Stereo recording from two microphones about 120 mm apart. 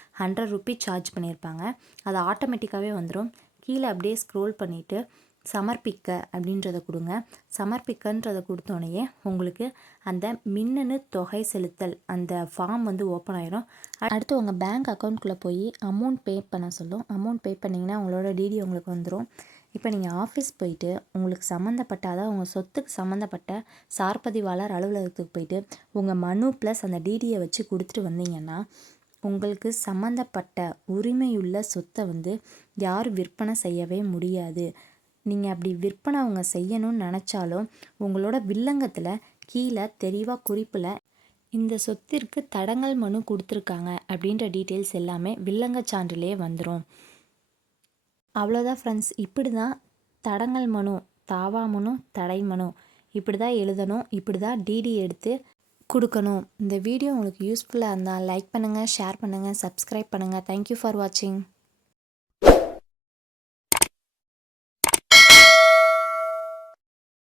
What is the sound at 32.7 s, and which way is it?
Speech, 25° right (ahead or behind).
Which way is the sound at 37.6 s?
10° right (ahead or behind).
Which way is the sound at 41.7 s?
40° right (ahead or behind).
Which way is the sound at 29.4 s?
25° right (ahead or behind).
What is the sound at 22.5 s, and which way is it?
A woman's voice, 5° right (ahead or behind).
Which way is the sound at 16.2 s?
35° right (ahead or behind).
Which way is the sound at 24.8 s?
25° right (ahead or behind).